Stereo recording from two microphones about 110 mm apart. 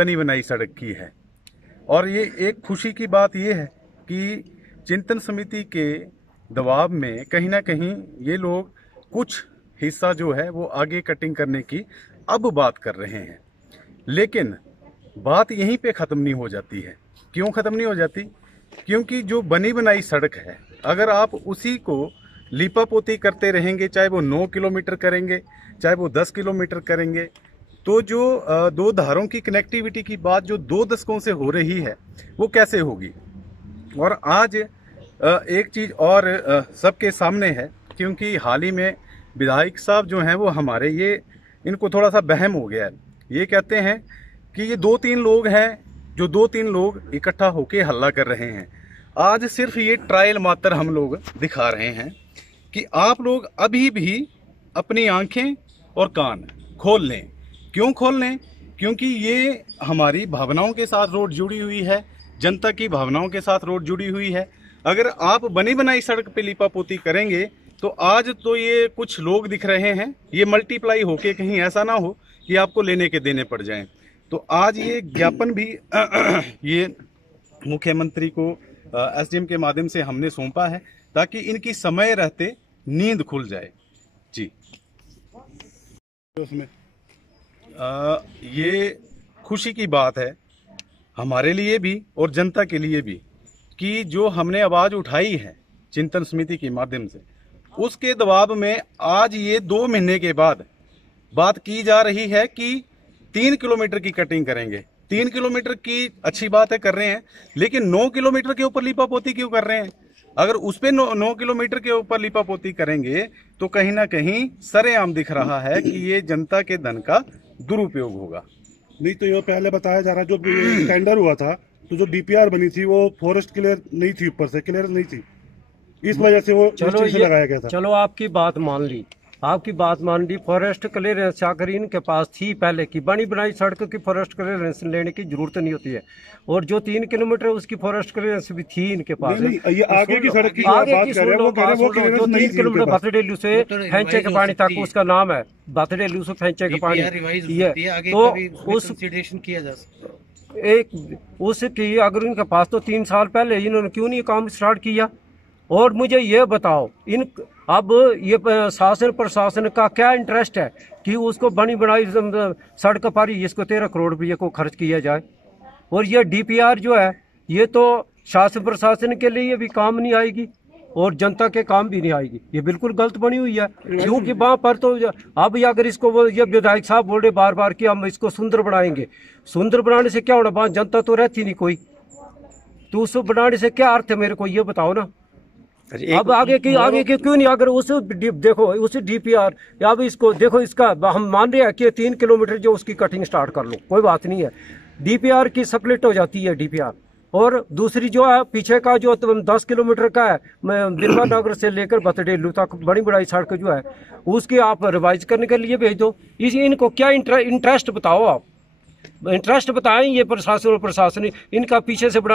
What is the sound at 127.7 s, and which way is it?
Speech, 55° right (ahead or behind).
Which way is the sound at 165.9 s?
15° left (ahead or behind).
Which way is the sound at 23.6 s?
5° left (ahead or behind).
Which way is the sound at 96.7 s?
15° left (ahead or behind).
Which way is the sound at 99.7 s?
5° left (ahead or behind).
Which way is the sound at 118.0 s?
10° left (ahead or behind).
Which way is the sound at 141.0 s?
90° left.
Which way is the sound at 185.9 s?
Centre (ahead or behind).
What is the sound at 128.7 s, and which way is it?
Speech, 5° left (ahead or behind).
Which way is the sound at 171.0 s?
30° left (ahead or behind).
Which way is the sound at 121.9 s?
85° left.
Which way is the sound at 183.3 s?
15° left (ahead or behind).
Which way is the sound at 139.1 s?
15° right (ahead or behind).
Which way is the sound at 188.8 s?
15° left (ahead or behind).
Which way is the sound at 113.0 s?
25° left (ahead or behind).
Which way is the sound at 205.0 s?
Centre (ahead or behind).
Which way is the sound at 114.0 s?
15° left (ahead or behind).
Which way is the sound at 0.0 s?
20° left (ahead or behind).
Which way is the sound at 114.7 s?
30° left (ahead or behind).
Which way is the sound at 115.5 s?
30° left (ahead or behind).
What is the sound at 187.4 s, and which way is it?
A man's voice, 15° left (ahead or behind).